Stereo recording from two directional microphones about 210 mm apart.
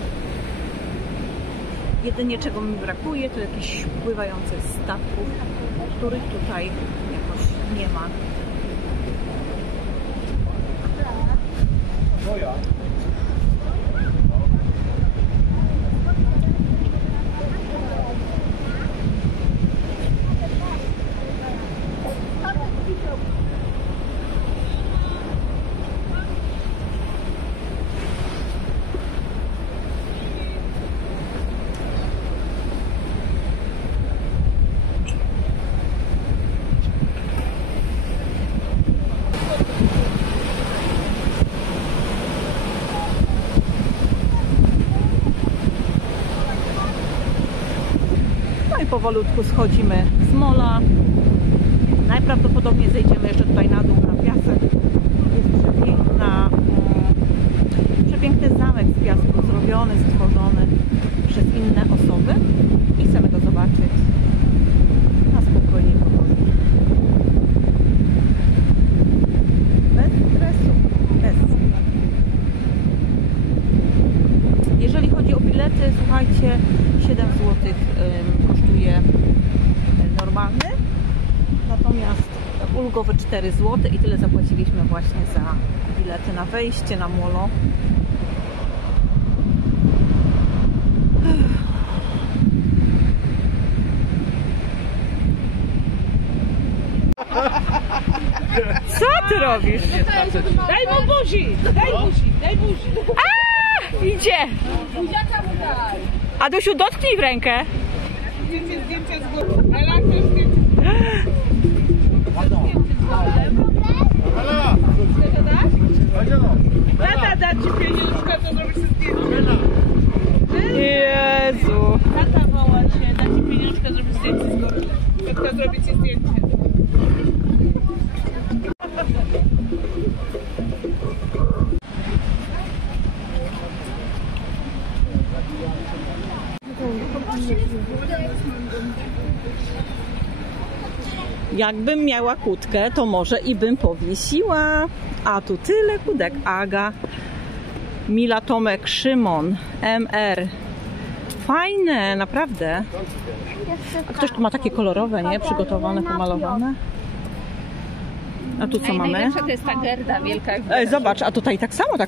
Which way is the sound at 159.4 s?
35° right (ahead or behind).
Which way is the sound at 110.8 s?
10° right (ahead or behind).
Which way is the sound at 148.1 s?
5° right (ahead or behind).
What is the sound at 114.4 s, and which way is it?
Sheep, 5° left (ahead or behind).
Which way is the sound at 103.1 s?
5° right (ahead or behind).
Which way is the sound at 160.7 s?
5° right (ahead or behind).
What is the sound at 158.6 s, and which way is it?
Speech, 5° left (ahead or behind).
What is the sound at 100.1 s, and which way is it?
Speech, 45° left (ahead or behind).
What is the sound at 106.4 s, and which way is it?
Speech, 10° right (ahead or behind).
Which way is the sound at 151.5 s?
5° right (ahead or behind).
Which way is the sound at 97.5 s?
35° left (ahead or behind).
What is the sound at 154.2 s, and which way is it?
Speech, 5° right (ahead or behind).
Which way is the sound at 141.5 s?
30° right (ahead or behind).